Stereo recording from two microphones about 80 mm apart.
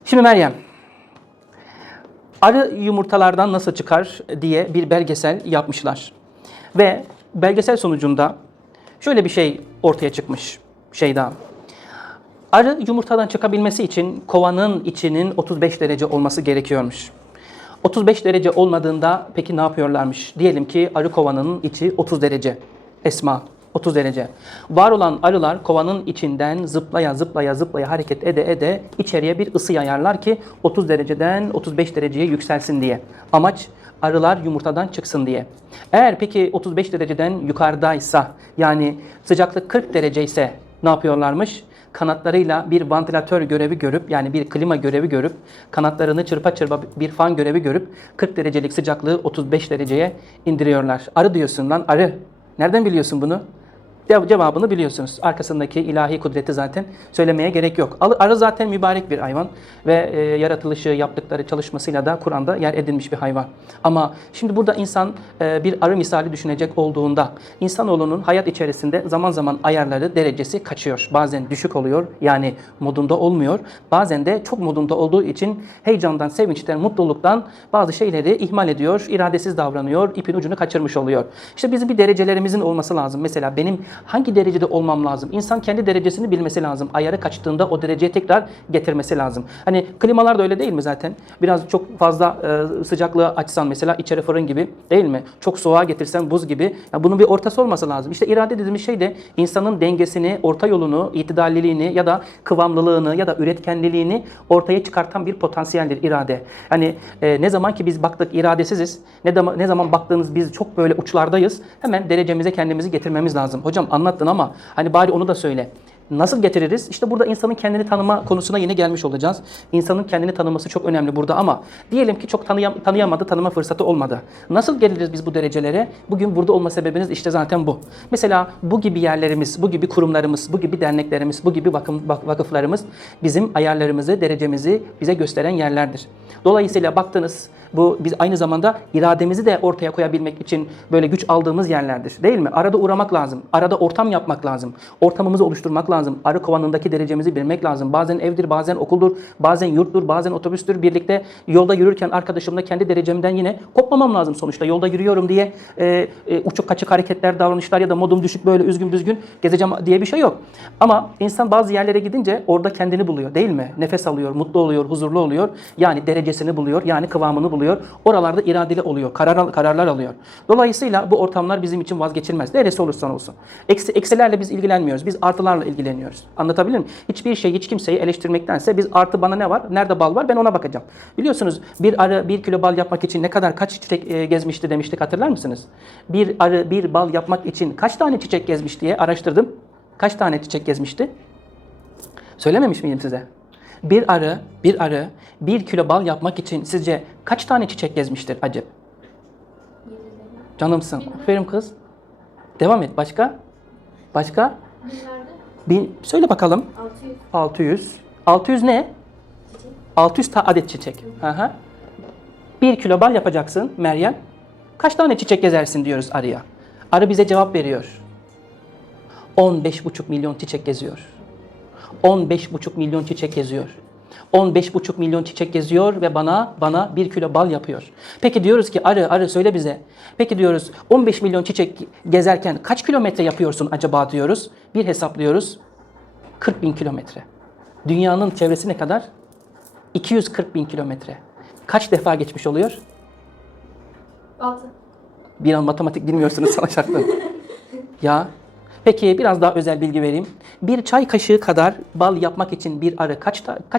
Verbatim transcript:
Şimdi Meryem, arı yumurtalardan nasıl çıkar diye bir belgesel yapmışlar. Ve belgesel sonucunda şöyle bir şey ortaya çıkmış Şeyda. Arı yumurtadan çıkabilmesi için kovanın içinin otuz beş derece olması gerekiyormuş. otuz beş derece olmadığında peki ne yapıyorlarmış? Diyelim ki arı kovanın içi otuz derece. Esma, otuz derece. Var olan arılar kovanın içinden zıplaya zıplaya zıplaya hareket ede ede içeriye bir ısı yayarlar ki otuz dereceden otuz beş dereceye yükselsin diye. Amaç arılar yumurtadan çıksın diye. Eğer peki otuz beş dereceden yukarıdaysa, yani sıcaklık kırk derece ise ne yapıyorlarmış? Kanatlarıyla bir vantilatör görevi görüp, yani bir klima görevi görüp, kanatlarını çırpa çırpa bir fan görevi görüp kırk derecelik sıcaklığı otuz beş dereceye indiriyorlar. Arı diyorsun lan, arı. Nereden biliyorsun bunu? Cevabını biliyorsunuz. Arkasındaki ilahi kudreti zaten söylemeye gerek yok. Arı zaten mübarek bir hayvan ve e, yaratılışı, yaptıkları çalışmasıyla da Kur'an'da yer edilmiş bir hayvan. Ama şimdi burada insan e, bir arı misali düşünecek olduğunda insanoğlunun hayat içerisinde zaman zaman ayarları, derecesi kaçıyor. Bazen düşük oluyor, yani modunda olmuyor. Bazen de çok modunda olduğu için heyecandan, sevinçten, mutluluktan bazı şeyleri ihmal ediyor, iradesiz davranıyor, ipin ucunu kaçırmış oluyor. İşte bizim bir derecelerimizin olması lazım. Mesela benim hangi derecede olmam lazım? İnsan kendi derecesini bilmesi lazım. Ayarı kaçtığında o dereceye tekrar getirmesi lazım. Hani klimalar da öyle değil mi zaten? Biraz çok fazla e, sıcaklığı açsan mesela içeri fırın gibi değil mi? Çok soğuğa getirsen buz gibi. Yani bunun bir ortası olması lazım. İşte irade dediğimiz şey de insanın dengesini, orta yolunu, itidalliliğini ya da kıvamlılığını ya da üretkenliliğini ortaya çıkartan bir potansiyeldir irade. Yani e, ne zaman ki biz baktık iradesiziz, ne, de, ne zaman baktığınız biz çok böyle uçlardayız, hemen derecemize kendimizi getirmemiz lazım. Hocam anlattın ama hani bari onu da söyle. Nasıl getiririz? İşte burada insanın kendini tanıma konusuna yine gelmiş olacağız. İnsanın kendini tanıması çok önemli burada ama diyelim ki çok tanıyam tanıyamadı, tanıma fırsatı olmadı. Nasıl geliriz biz bu derecelere? Bugün burada olma sebebiniz işte zaten bu. Mesela bu gibi yerlerimiz, bu gibi kurumlarımız, bu gibi derneklerimiz, bu gibi vakıf, vakıflarımız bizim ayarlarımızı, derecemizi bize gösteren yerlerdir. Dolayısıyla baktınız, bu biz aynı zamanda irademizi de ortaya koyabilmek için böyle güç aldığımız yerlerdir. Değil mi? Arada uğramak lazım. Arada ortam yapmak lazım. Ortamımızı oluşturmak lazım. Arı kovanındaki derecemizi bilmek lazım. Bazen evdir, bazen okuldur, bazen yurttur, bazen otobüstür. Birlikte yolda yürürken arkadaşımla kendi derecemden yine kopmamam lazım sonuçta. Yolda yürüyorum diye e, e, uçuk kaçık hareketler, davranışlar ya da modum düşük böyle üzgün düzgün gezeceğim diye bir şey yok. Ama insan bazı yerlere gidince orada kendini buluyor değil mi? Nefes alıyor, mutlu oluyor, huzurlu oluyor. Yani derecesini buluyor, yani kıvamını buluyor. Oralarda iradeli oluyor, karar, kararlar alıyor. Dolayısıyla bu ortamlar bizim için vazgeçilmez. Neresi olursa olsun. Eksi, eksilerle biz ilgilenmiyoruz. Biz artılarla ilgileniyoruz. Anlatabilir miyim? Hiçbir şey, hiç kimseyi eleştirmektense biz artı bana ne var, nerede bal var ben ona bakacağım. Biliyorsunuz bir arı bir kilo bal yapmak için ne kadar kaç çiçek e, gezmişti demiştik, hatırlar mısınız? Bir arı bir bal yapmak için kaç tane çiçek gezmiş diye araştırdım. Kaç tane çiçek gezmişti? Söylememiş miyim size? Bir arı, bir arı bir kilo bal yapmak için sizce kaç tane çiçek gezmiştir acaba? Canımsın. Aferin kız. Devam et. Başka? Başka? Bir, söyle bakalım. altı yüz. altı yüz. altı yüz ne? Çiçek. altı yüz adet çiçek. Aha. bir kilo bal yapacaksın Meryem. Kaç tane çiçek gezersin diyoruz arıya. Arı bize cevap veriyor. on beş buçuk milyon çiçek geziyor. on beş buçuk milyon çiçek geziyor. on beş buçuk milyon çiçek geziyor ve bana bana bir kilo bal yapıyor. Peki diyoruz ki arı arı söyle bize. Peki diyoruz on beş milyon çiçek gezerken kaç kilometre yapıyorsun acaba diyoruz. Bir hesaplıyoruz. kırk bin kilometre. Dünyanın çevresi ne kadar? iki yüz kırk bin kilometre. Kaç defa geçmiş oluyor? altı. Bir an matematik bilmiyorsunuz sana şartlarım. Ya. Peki biraz daha özel bilgi vereyim. Bir çay kaşığı kadar bal yapmak için bir arı kaç, kaç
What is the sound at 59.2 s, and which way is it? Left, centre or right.
Speech, right.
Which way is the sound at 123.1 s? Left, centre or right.
Right.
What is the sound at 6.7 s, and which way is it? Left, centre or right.
Speech, right.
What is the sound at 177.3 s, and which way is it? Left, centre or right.
Speech, centre.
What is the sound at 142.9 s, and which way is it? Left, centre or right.
Speech, centre.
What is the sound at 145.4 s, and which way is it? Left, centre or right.
Speech, right.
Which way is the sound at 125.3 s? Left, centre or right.
Centre.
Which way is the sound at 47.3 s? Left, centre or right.
Centre.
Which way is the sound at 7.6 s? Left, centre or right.
Centre.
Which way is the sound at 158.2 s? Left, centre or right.
Left.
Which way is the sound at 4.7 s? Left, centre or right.
Right.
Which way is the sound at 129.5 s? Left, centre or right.
Right.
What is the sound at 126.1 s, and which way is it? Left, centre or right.
Speech, centre.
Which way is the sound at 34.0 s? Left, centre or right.
Centre.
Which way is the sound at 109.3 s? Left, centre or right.
Centre.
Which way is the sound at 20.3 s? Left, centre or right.
Centre.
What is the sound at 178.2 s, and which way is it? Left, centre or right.
Speech, right.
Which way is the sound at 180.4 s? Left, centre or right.
Right.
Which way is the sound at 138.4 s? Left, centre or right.
Right.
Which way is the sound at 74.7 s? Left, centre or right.
Centre.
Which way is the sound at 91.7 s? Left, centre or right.
Right.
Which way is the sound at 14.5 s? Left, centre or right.
Centre.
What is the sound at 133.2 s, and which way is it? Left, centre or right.
Speech, centre.